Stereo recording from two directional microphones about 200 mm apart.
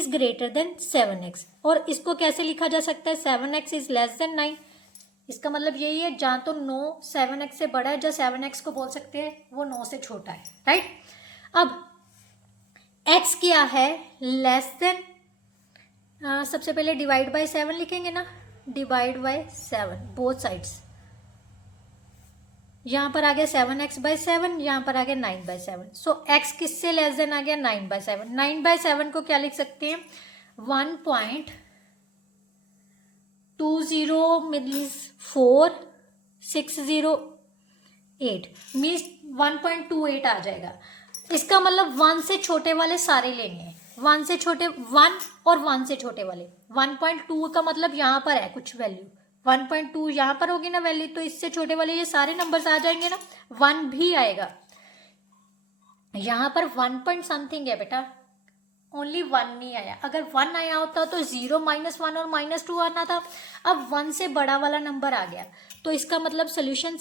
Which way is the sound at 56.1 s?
20° left (ahead or behind).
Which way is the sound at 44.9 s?
25° left (ahead or behind).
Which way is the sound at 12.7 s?
25° left (ahead or behind).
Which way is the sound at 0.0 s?
25° left (ahead or behind).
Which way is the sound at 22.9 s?
20° left (ahead or behind).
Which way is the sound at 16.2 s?
20° left (ahead or behind).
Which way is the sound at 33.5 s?
20° left (ahead or behind).